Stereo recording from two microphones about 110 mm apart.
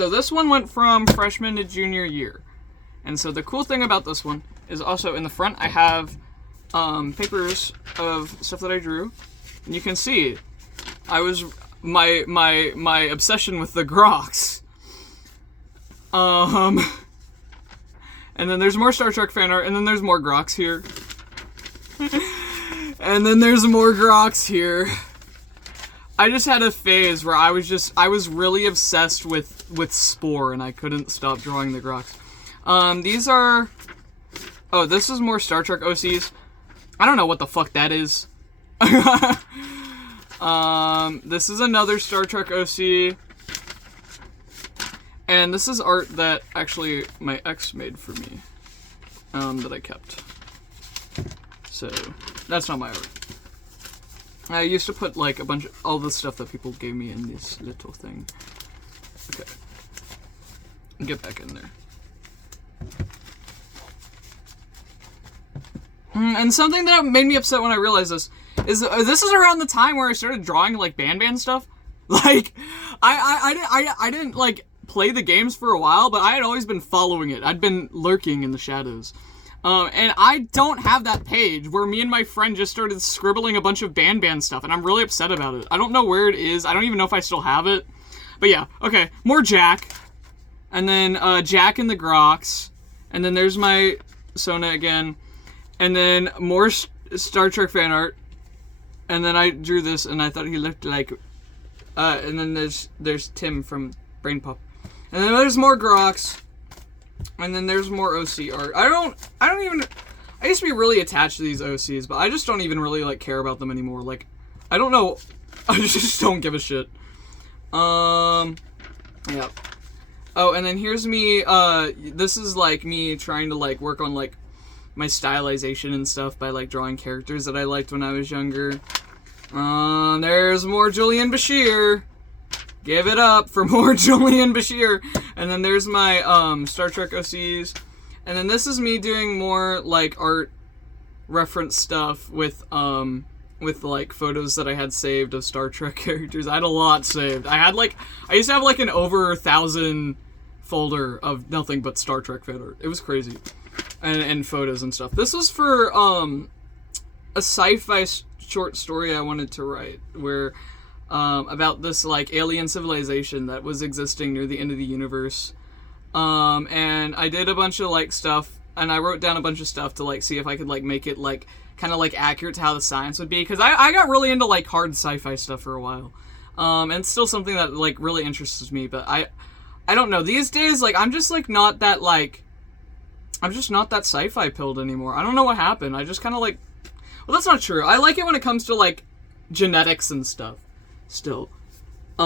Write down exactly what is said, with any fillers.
So this one went from freshman to junior year. And so the cool thing about this one is also in the front I have um, papers of stuff that I drew. And you can see I was my my my obsession with the Groks. Um and then there's more Star Trek fan art, and then there's more Groks here. And then there's more Groks here. I just had a phase where I was just, I was really obsessed with, with Spore, and I couldn't stop drawing the Groks. Um, these are, oh, this is more Star Trek O Cs. I don't know what the fuck that is. um, this is another Star Trek O C. And this is art that actually my ex made for me, um, that I kept. So, that's not my art. I used to put, like, a bunch of, all the stuff that people gave me in this little thing. Okay. Get back in there. Mm, and something that made me upset when I realized this, is uh, this is around the time where I started drawing, like, Ban Ban stuff. Like, I, I, I, didn't, I, I didn't, like, play the games for a while, but I had always been following it. I'd been lurking in the shadows. Um, and I don't have that page where me and my friend just started scribbling a bunch of Ban Ban stuff, and I'm really upset about it. I don't know where it is. I don't even know if I still have it. But yeah, okay, more Jack. And then, uh, Jack and the Groks. And then there's my Sona again. And then more Star Trek fan art. And then I drew this, and I thought he looked like, uh, and then there's, there's Tim from Brain Pop. And then there's more Groks. And then there's more O C art. I don't, I don't even, I used to be really attached to these O Cs, but I just don't even really, like, care about them anymore. Like, I don't know, I just don't give a shit. Um, yeah. Oh, and then here's me, uh, this is, like, me trying to, like, work on, like, my stylization and stuff by, like, drawing characters that I liked when I was younger. Um, there's more Julian Bashir. Give it up for more Julian Bashir. And then there's my um, Star Trek O Cs. And then this is me doing more, like, art reference stuff with, um, with, like, photos that I had saved of Star Trek characters. I had a lot saved. I had, like, I used to have, like, an over thousand folder of nothing but Star Trek fan art. It was crazy. And, and photos and stuff. This was for, um, a sci-fi short story I wanted to write, where... Um, about this, like, alien civilization that was existing near the end of the universe. Um, and I did a bunch of, like, stuff, and I wrote down a bunch of stuff to, like, see if I could, like, make it, like, kind of, like, accurate to how the science would be. Because I, I got really into, like, hard sci-fi stuff for a while. Um, and it's still something that, like, really interests me. But I, I don't know. These days, like, I'm just, like, not that, like... I'm just not that sci-fi pilled anymore. I don't know what happened. I just kind of, like... Well, that's not true. I like it when it comes to, like, genetics and stuff. Still.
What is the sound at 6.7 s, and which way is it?
A man's voice, 30° left (ahead or behind).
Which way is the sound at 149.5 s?
25° left (ahead or behind).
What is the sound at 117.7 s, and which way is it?
Mantra, 25° left (ahead or behind).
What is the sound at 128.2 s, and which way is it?
Speech, 20° left (ahead or behind).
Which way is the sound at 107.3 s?
20° left (ahead or behind).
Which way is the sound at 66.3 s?
30° left (ahead or behind).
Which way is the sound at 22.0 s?
30° left (ahead or behind).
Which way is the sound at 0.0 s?
35° left (ahead or behind).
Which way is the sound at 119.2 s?
25° left (ahead or behind).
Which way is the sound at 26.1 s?
20° left (ahead or behind).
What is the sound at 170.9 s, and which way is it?
Speech, 25° left (ahead or behind).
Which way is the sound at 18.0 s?
25° left (ahead or behind).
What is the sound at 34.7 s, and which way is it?
Speech, 20° left (ahead or behind).